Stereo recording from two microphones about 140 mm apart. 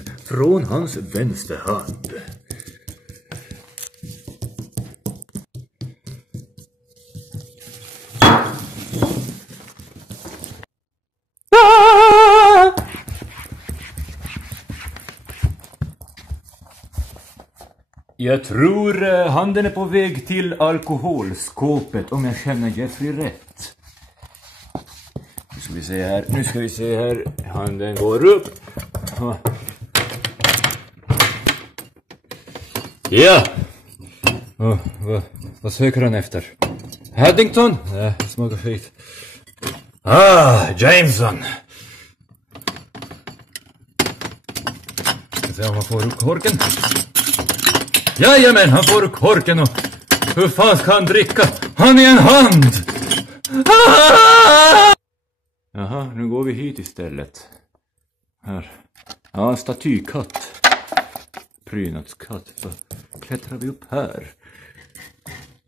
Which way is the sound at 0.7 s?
5° right (ahead or behind).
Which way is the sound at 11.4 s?
5° right (ahead or behind).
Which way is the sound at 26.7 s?
10° left (ahead or behind).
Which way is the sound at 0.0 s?
5° left (ahead or behind).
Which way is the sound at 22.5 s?
10° right (ahead or behind).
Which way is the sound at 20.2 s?
15° left (ahead or behind).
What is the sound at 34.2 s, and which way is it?
Chopping, 10° left (ahead or behind).